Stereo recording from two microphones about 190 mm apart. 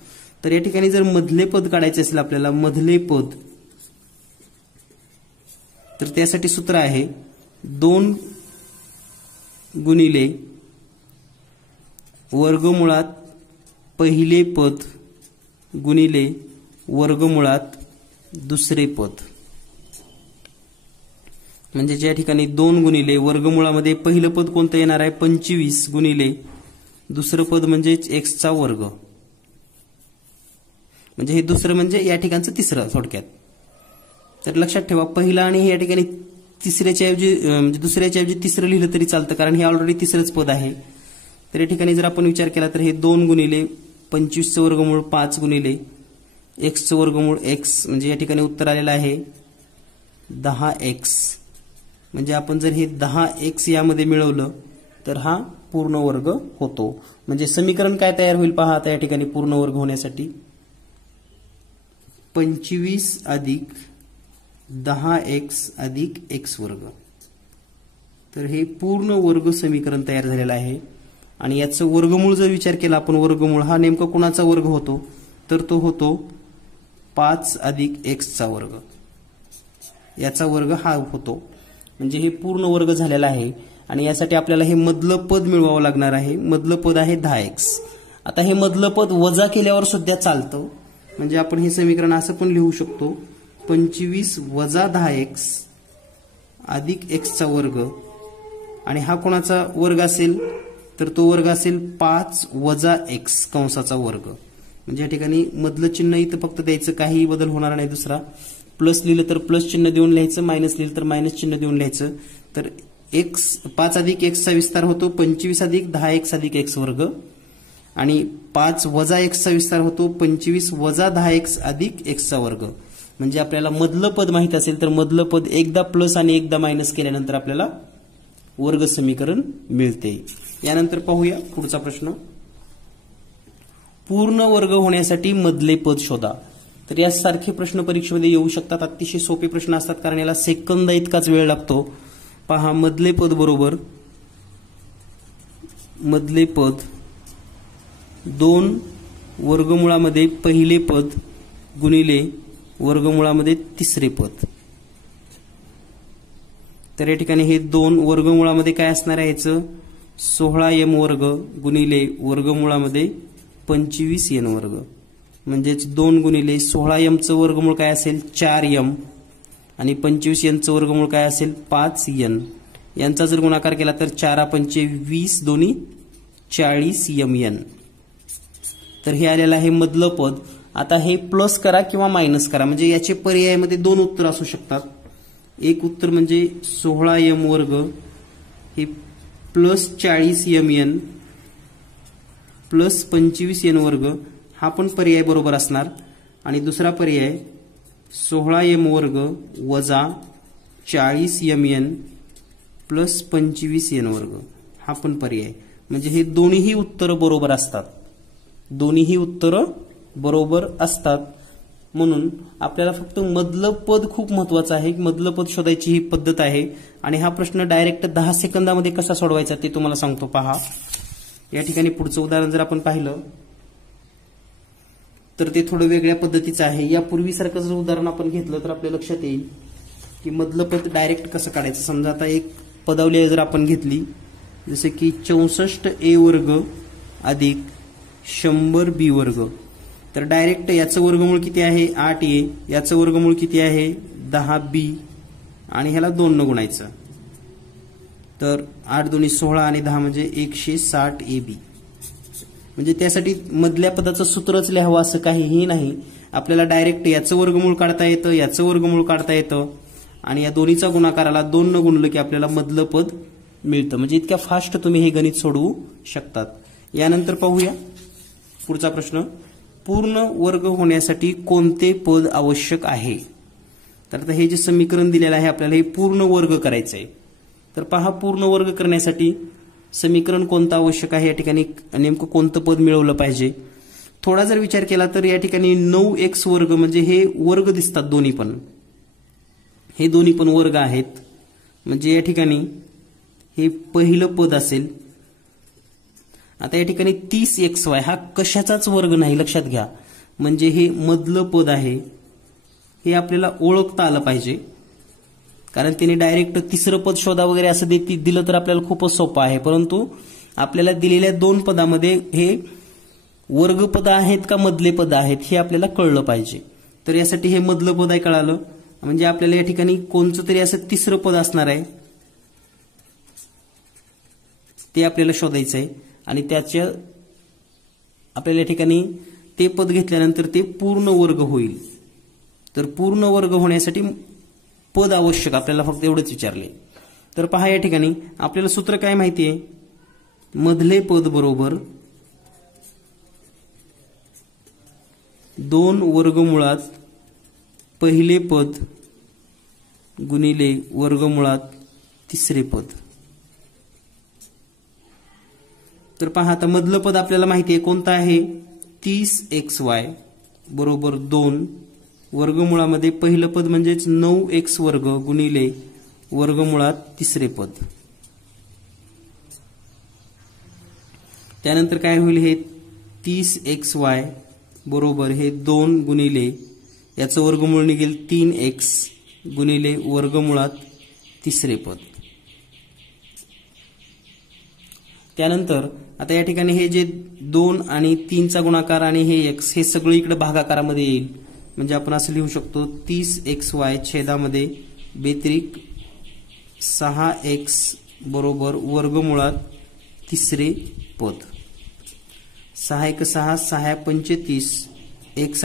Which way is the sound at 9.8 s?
50° left (ahead or behind).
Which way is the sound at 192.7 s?
55° left (ahead or behind).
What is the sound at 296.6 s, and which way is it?
Speech, 50° left (ahead or behind).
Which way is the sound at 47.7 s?
45° left (ahead or behind).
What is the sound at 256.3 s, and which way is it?
Speech, 45° left (ahead or behind).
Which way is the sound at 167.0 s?
40° left (ahead or behind).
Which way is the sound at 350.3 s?
50° left (ahead or behind).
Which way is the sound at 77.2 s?
50° left (ahead or behind).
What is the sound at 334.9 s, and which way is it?
A man's voice, 50° left (ahead or behind).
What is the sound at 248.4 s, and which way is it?
Speech, 50° left (ahead or behind).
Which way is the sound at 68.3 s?
55° left (ahead or behind).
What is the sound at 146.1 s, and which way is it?
A man's voice, 55° left (ahead or behind).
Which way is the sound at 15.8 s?
55° left (ahead or behind).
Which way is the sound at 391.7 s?
50° left (ahead or behind).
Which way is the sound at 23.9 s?
50° left (ahead or behind).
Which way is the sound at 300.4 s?
55° left (ahead or behind).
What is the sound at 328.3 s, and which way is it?
A man's voice, 35° left (ahead or behind).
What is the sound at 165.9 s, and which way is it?
A man's voice, 45° left (ahead or behind).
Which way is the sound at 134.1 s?
45° left (ahead or behind).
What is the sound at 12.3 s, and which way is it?
A man's voice, 55° left (ahead or behind).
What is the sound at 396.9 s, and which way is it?
A man's voice, 50° left (ahead or behind).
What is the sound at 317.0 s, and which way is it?
A man's voice, 55° left (ahead or behind).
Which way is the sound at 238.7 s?
55° left (ahead or behind).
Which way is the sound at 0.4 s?
50° left (ahead or behind).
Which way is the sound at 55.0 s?
35° left (ahead or behind).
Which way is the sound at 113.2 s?
45° left (ahead or behind).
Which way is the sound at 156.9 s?
45° left (ahead or behind).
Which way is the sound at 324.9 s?
50° left (ahead or behind).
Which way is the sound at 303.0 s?
55° left (ahead or behind).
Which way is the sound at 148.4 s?
50° left (ahead or behind).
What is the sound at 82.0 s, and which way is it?
A man's voice, 25° left (ahead or behind).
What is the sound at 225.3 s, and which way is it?
Speech, 45° left (ahead or behind).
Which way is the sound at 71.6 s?
45° left (ahead or behind).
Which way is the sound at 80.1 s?
50° left (ahead or behind).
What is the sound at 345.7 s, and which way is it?
A man's voice, 50° left (ahead or behind).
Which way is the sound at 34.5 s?
45° left (ahead or behind).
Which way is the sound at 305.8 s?
50° left (ahead or behind).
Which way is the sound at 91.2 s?
50° left (ahead or behind).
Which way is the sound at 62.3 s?
55° left (ahead or behind).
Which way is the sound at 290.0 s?
55° left (ahead or behind).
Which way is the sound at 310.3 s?
40° left (ahead or behind).